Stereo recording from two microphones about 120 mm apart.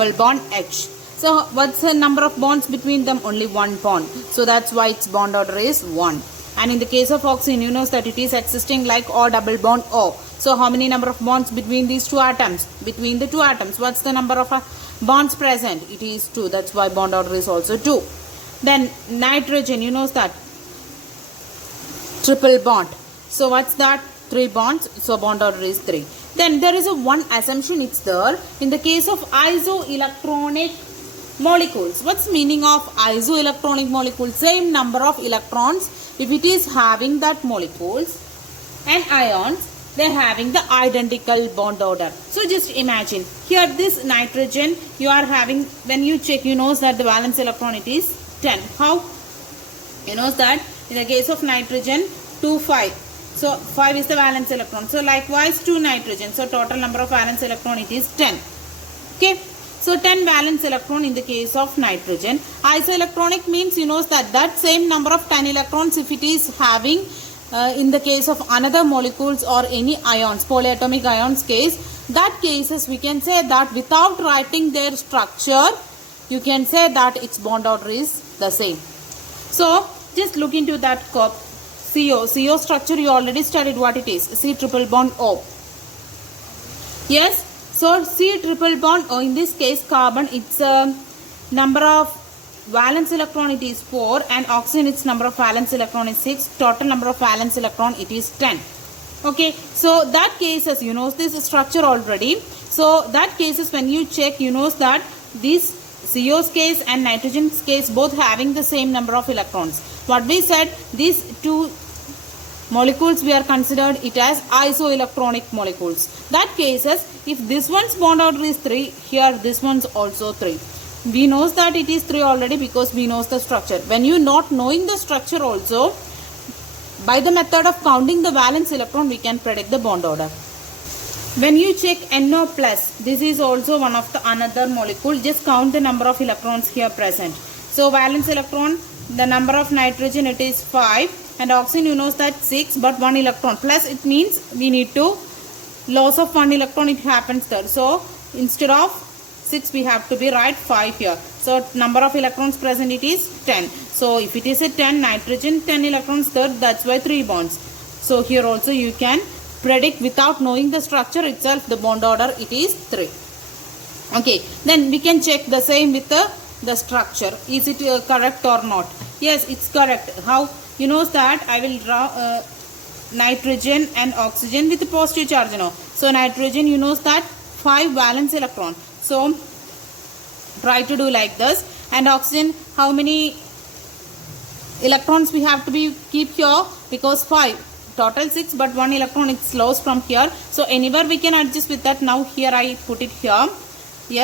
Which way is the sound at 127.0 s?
45° right (ahead or behind).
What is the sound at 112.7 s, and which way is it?
A woman's voice, 60° right (ahead or behind).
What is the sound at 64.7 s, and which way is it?
A woman's voice, 55° right (ahead or behind).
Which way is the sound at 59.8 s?
55° right (ahead or behind).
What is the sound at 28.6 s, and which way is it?
A woman's voice, 50° right (ahead or behind).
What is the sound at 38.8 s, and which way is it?
A woman's voice, 55° right (ahead or behind).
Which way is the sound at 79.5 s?
55° right (ahead or behind).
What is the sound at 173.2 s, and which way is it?
A woman's voice, 70° right (ahead or behind).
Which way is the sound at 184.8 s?
50° right (ahead or behind).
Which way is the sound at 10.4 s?
45° right (ahead or behind).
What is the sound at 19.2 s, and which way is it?
A woman's voice, 55° right (ahead or behind).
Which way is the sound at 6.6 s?
45° right (ahead or behind).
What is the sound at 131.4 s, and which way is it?
A woman's voice, 65° right (ahead or behind).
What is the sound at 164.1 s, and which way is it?
A woman's voice, 50° right (ahead or behind).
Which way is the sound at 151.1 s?
90° right.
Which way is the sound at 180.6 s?
65° right (ahead or behind).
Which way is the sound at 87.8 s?
55° right (ahead or behind).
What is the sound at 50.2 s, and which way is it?
A woman's voice, 90° right.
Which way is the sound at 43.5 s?
80° right.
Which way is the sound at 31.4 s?
90° right.